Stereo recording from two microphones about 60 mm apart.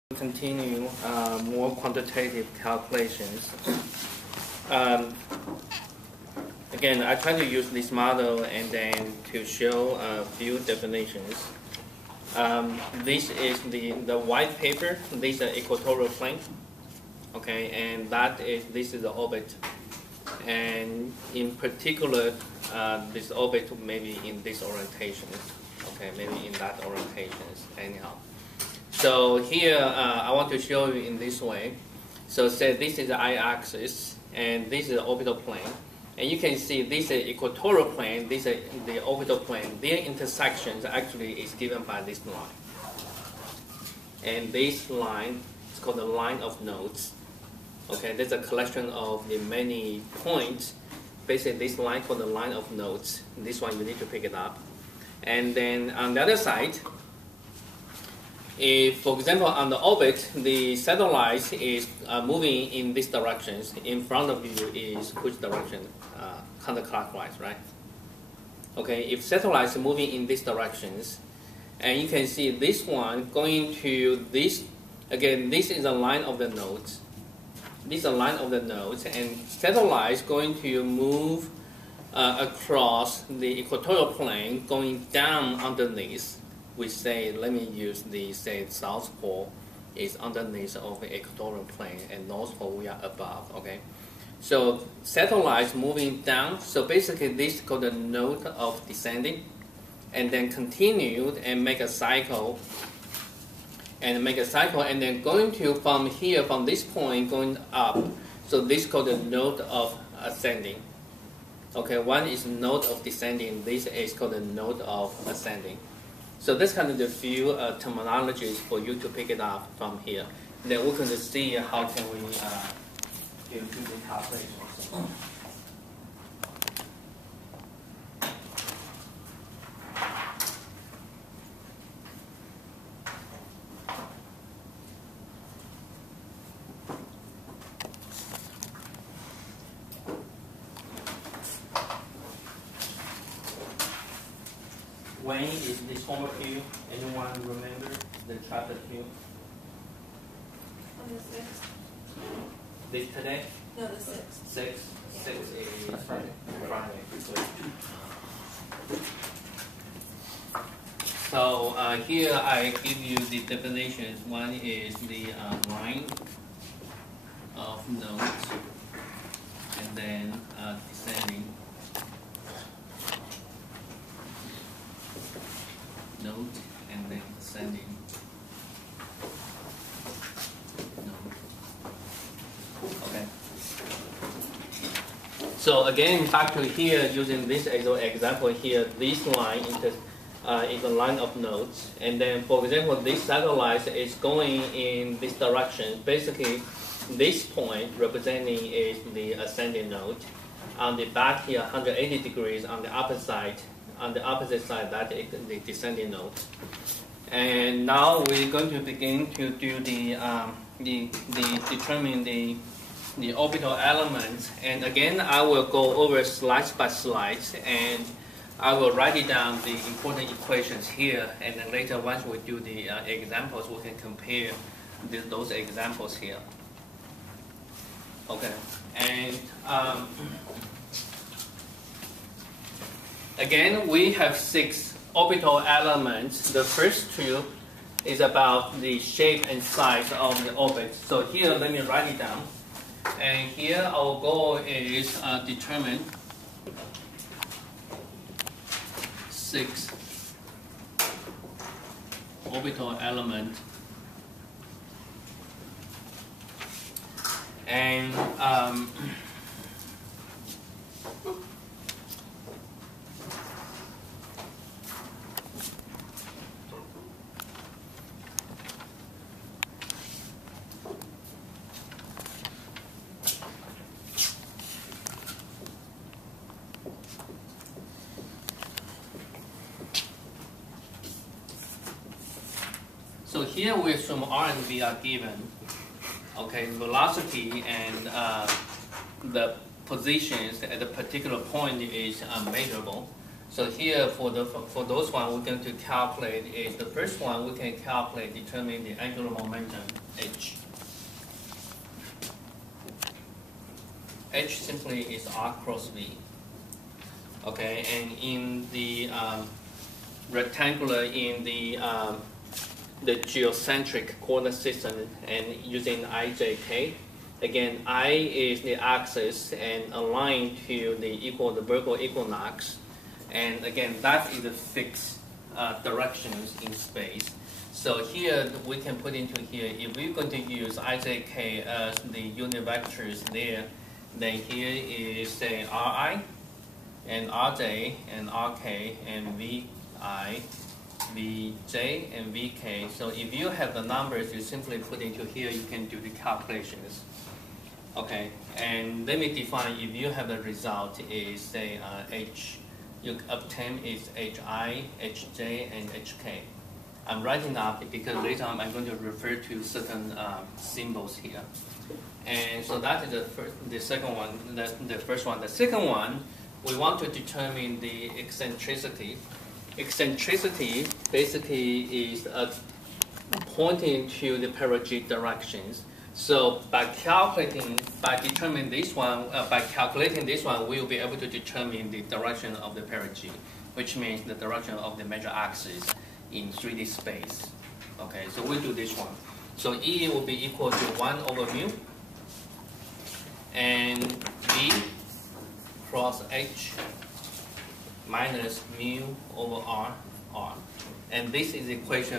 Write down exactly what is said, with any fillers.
Continue uh, more quantitative calculations. Um, again, I try to use this model and then to show a few definitions. Um, this is the, the white paper. This is an equatorial plane. Okay, and that is this is the orbit. And in particular, uh, this orbit maybe in this orientation. Okay, maybe in that orientations. Anyhow. So here uh, I want to show you in this way. So say this is the y-axis and this is the orbital plane. And you can see this is equatorial plane, this is the orbital plane. Their intersections actually is given by this line. And this line is called the line of nodes. Okay, there's a collection of the many points. Basically this line called the line of nodes. This one you need to pick it up. And then on the other side, if, for example, on the orbit, the satellite is uh, moving in these directions, in front of you is which direction? Uh, counterclockwise, right? Okay, if satellites are moving in these directions, and you can see this one going to this, again, this is a line of the nodes. This is a line of the nodes, and satellites going to move uh, across the equatorial plane, going down underneath. We say, let me use the, say, south pole is underneath of the equatorial plane, and north pole we are above, okay? So satellites moving down, so basically this is called the node of descending, and then continued and make a cycle, and make a cycle, and then going to, from here, from this point, going up, so this is called the node of ascending. Okay, one is node of descending, this is called the node of ascending. So that's kind of the few uh, terminologies for you to pick it up from here. Then we're going to see how can we uh, do, do the calculations. When is this former Q? Anyone remember the chapter Q? On the sixth. This today? No, the sixth. Six. Yeah. Six is Friday. Friday. So uh, here I give you the definitions. One is the uh, line of nodes, and then uh, descending. Node and then ascending node. Okay. So again, back to here, using this as an example here, this line is, uh, is a line of nodes. And then, for example, this satellite is going in this direction. Basically, this point representing is the ascending node. On the back here, one hundred eighty degrees on the opposite side. On the opposite side, that is the descending node. And now we're going to begin to do the um, the, the determine the the orbital elements. And again, I will go over slides by slides and I will write it down the important equations here, and then later once we do the uh, examples, we can compare the, those examples here. Okay, and um, again, we have six orbital elements. The first two is about the shape and size of the orbit. So here, let me write it down. And here, our goal is uh, determine six orbital element. And um, so here we assume R and V are given. Okay, velocity and uh, the positions at a particular point is unmeasurable. So here, for the for those one, we're going to calculate is the first one we can calculate determine the angular momentum h. H simply is R cross V. Okay, and in the um, rectangular in the um, the geocentric coordinate system and using I J K. Again, I is the axis and aligned to the equal the vertical equinox. And again, that is the fixed uh, directions in space. So here we can put into here, if we're going to use I J K as the unit vectors there, then here is say R I and R J and R K and V I. V J and V K. So if you have the numbers, you simply put into here, you can do the calculations. Okay, and let me define if you have the result is say uh, H, you obtain is H I, H J, and H K. I'm writing up because later on I'm going to refer to certain um, symbols here. And so that is the first, the second one, the, the first one. The second one, we want to determine the eccentricity. Eccentricity basically is uh, pointing to the perigee directions. So by calculating, by determining this one, uh, by calculating this one, we will be able to determine the direction of the perigee, which means the direction of the major axis in three D space. Okay, so we'll do this one. So E will be equal to one over mu, and V cross H minus mu over R, R. And this is the equation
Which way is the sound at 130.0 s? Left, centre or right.
Right.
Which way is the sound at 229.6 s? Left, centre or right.
Centre.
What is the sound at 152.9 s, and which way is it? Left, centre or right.
Speech, right.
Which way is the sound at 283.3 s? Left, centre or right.
Centre.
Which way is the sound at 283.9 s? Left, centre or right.
Centre.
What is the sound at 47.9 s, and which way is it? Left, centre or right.
Speech, centre.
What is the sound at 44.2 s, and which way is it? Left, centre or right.
Speech, centre.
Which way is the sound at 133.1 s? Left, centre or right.
Right.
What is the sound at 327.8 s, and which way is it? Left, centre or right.
Speech, centre.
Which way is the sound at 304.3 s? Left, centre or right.
Centre.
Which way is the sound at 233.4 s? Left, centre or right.
Centre.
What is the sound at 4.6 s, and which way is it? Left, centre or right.
Speech, centre.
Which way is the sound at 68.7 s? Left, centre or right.
Centre.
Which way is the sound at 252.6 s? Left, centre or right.
Centre.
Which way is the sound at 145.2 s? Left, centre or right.
Right.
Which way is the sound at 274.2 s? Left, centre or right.
Right.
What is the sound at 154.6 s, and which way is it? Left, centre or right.
Speech, right.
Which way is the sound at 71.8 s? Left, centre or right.
Centre.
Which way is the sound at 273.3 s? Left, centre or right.
Right.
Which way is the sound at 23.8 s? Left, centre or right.
Centre.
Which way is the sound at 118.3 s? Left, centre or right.
Centre.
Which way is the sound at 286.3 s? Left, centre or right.
Centre.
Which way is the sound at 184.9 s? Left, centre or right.
Centre.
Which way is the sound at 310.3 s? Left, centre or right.
Centre.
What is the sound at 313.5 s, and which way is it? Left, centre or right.
Speech, centre.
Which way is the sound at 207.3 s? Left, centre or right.
Right.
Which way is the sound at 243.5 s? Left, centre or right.
Centre.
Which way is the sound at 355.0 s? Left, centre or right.
Centre.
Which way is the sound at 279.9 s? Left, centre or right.
Centre.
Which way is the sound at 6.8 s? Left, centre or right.
Right.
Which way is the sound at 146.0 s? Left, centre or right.
Right.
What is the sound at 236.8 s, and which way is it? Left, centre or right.
Speech, right.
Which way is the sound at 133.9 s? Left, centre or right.
Right.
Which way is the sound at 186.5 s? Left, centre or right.
Centre.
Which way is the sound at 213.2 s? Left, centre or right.
Centre.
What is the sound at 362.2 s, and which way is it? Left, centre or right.
A man's voice, centre.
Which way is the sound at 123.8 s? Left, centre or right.
Right.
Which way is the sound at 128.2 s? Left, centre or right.
Right.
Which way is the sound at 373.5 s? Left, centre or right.
Centre.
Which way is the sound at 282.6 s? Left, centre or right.
Right.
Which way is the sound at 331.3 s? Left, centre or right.
Centre.